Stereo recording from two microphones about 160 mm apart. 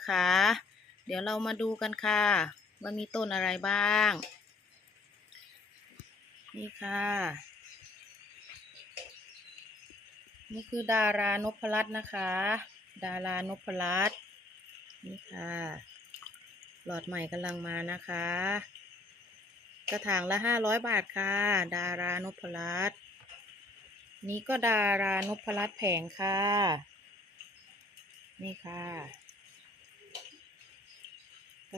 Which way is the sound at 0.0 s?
Centre (ahead or behind).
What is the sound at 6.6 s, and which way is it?
Speech, 10° right (ahead or behind).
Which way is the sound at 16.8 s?
10° right (ahead or behind).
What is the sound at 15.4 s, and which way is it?
Speech, 10° right (ahead or behind).